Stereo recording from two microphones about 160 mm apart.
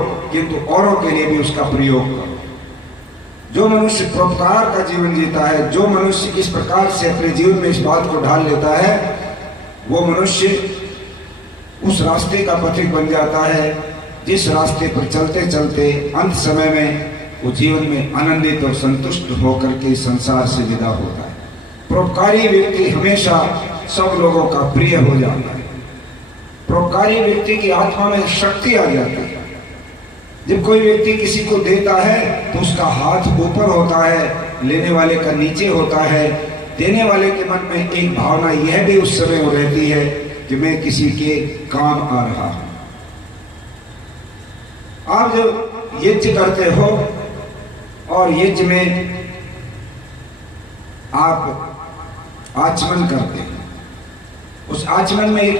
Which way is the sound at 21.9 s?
30° left (ahead or behind).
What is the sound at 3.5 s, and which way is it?
A man's voice, 30° left (ahead or behind).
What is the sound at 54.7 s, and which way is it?
A man's voice, 30° left (ahead or behind).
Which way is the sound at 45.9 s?
30° left (ahead or behind).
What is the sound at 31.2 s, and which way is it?
A man's voice, 30° left (ahead or behind).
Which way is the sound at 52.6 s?
30° left (ahead or behind).